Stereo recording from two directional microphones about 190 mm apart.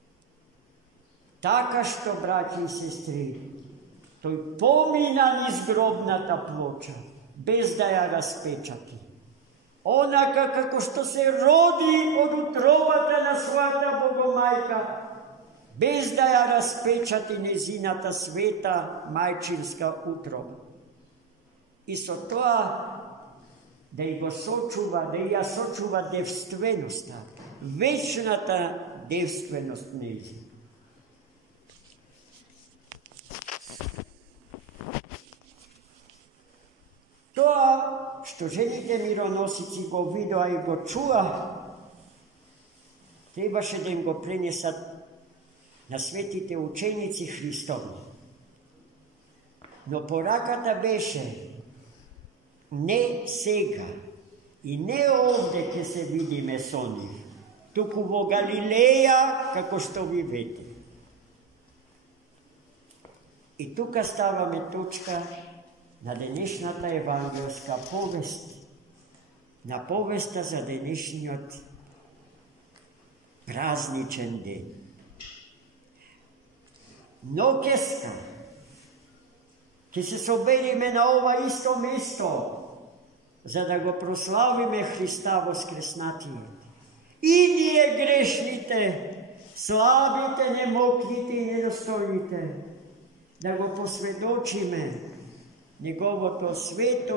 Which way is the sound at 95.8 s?
60° right (ahead or behind).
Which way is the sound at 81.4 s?
Centre (ahead or behind).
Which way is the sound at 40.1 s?
35° right (ahead or behind).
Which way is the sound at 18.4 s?
55° right (ahead or behind).